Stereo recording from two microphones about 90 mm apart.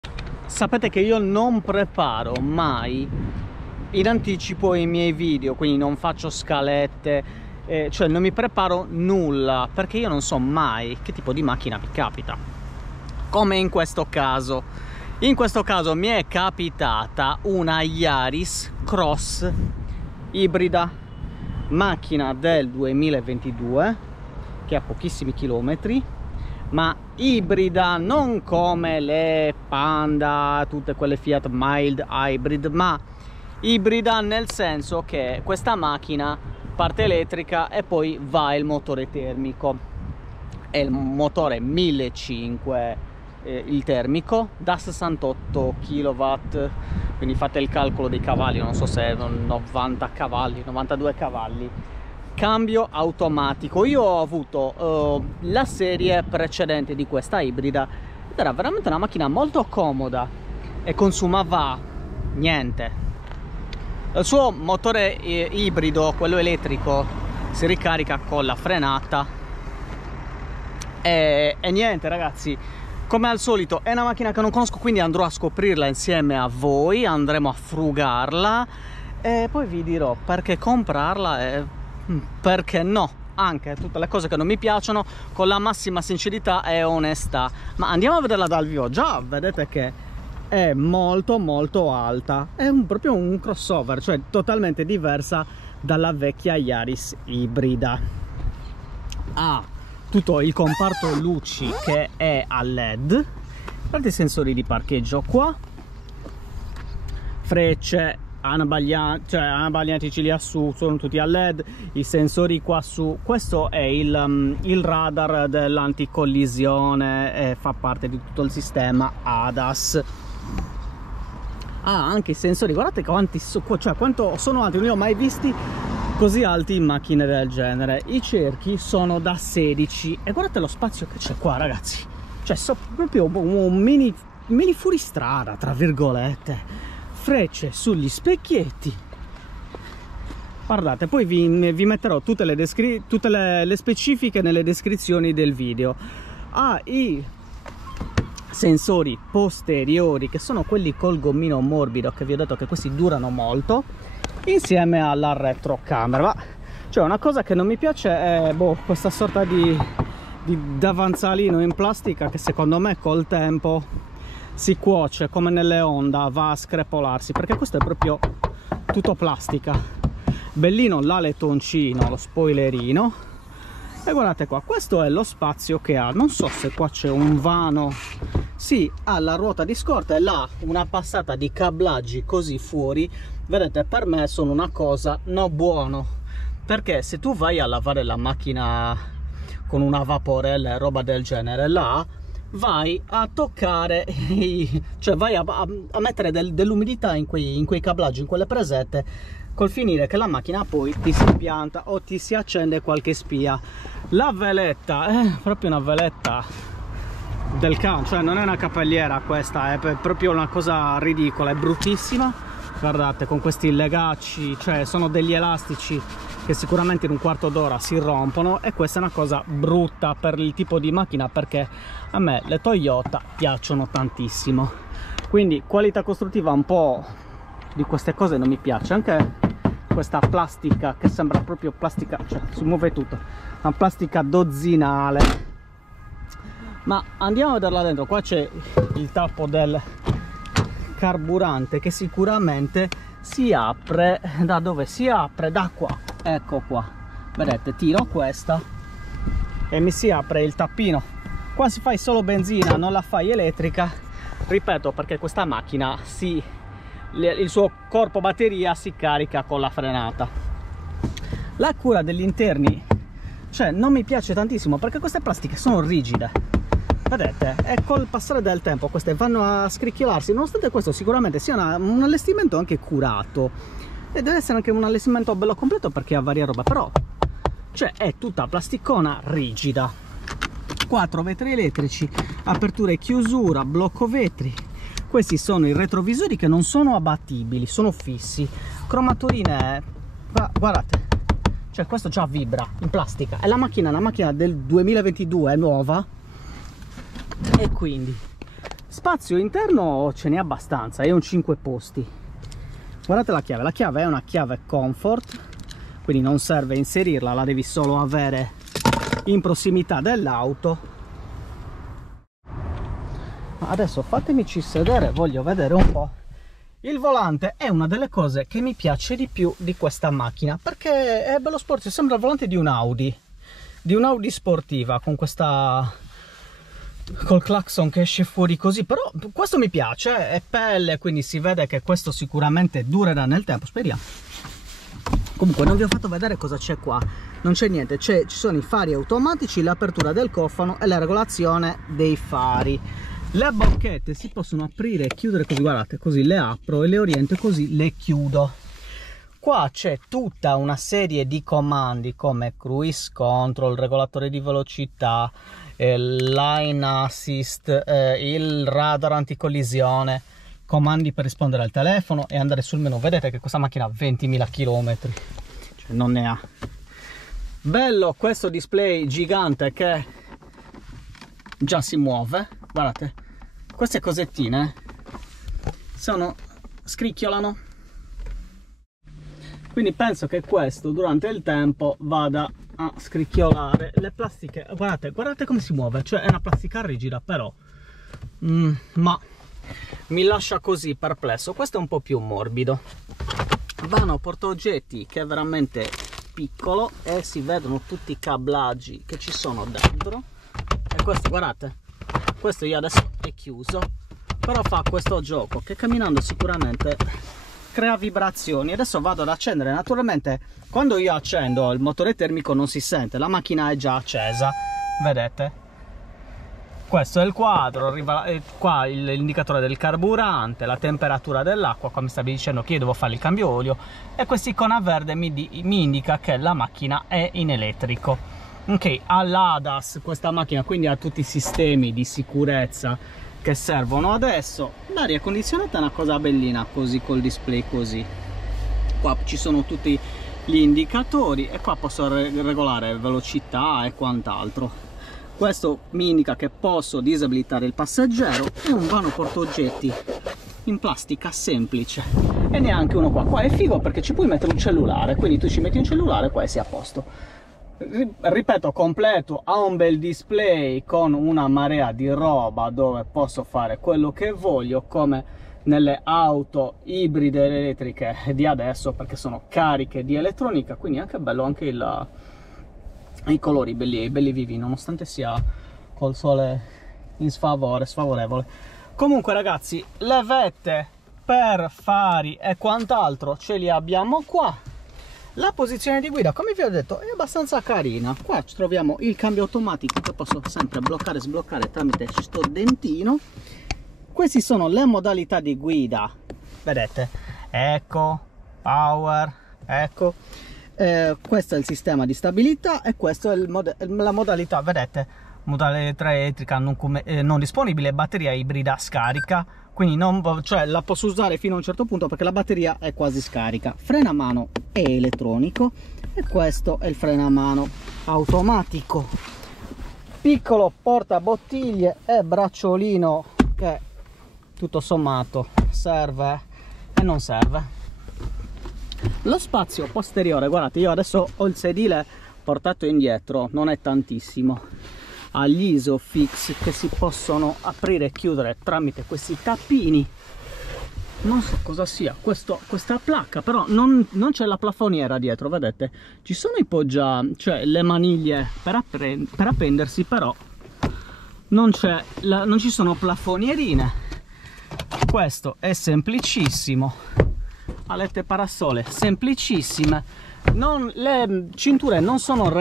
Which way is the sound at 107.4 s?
35° left (ahead or behind).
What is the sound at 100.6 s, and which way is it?
Speech, 5° left (ahead or behind).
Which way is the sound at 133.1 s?
30° left (ahead or behind).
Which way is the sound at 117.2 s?
40° left (ahead or behind).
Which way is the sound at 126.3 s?
40° left (ahead or behind).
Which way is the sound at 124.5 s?
40° left (ahead or behind).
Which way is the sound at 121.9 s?
35° left (ahead or behind).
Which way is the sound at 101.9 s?
35° left (ahead or behind).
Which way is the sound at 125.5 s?
10° left (ahead or behind).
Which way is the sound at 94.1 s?
40° left (ahead or behind).